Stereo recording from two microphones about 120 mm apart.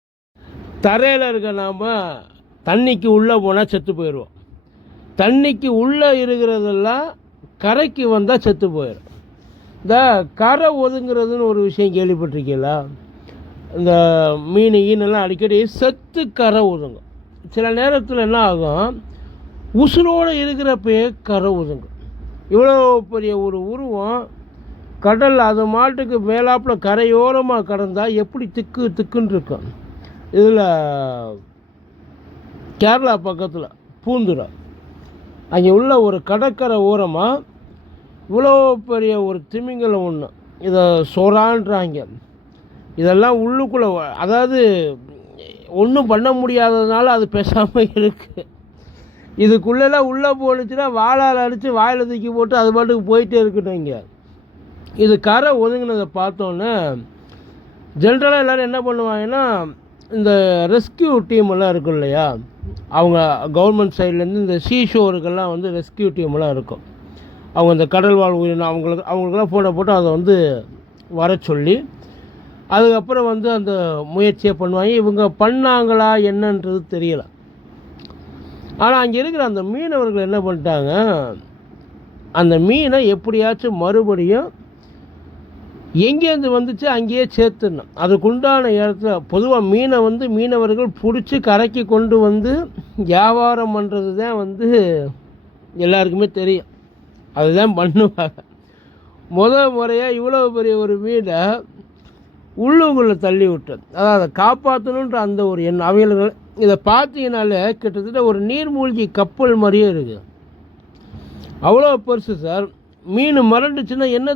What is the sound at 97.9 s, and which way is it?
Speech, 30° left (ahead or behind).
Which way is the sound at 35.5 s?
25° left (ahead or behind).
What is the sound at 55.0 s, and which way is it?
A man's voice, 25° left (ahead or behind).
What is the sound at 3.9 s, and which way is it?
Speech, 35° left (ahead or behind).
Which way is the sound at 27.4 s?
30° left (ahead or behind).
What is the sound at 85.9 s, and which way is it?
Speech, 30° left (ahead or behind).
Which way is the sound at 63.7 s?
30° left (ahead or behind).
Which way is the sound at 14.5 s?
40° left (ahead or behind).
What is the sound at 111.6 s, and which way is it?
A man's voice, 35° left (ahead or behind).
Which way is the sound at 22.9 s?
30° left (ahead or behind).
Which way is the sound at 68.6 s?
35° left (ahead or behind).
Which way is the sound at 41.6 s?
25° left (ahead or behind).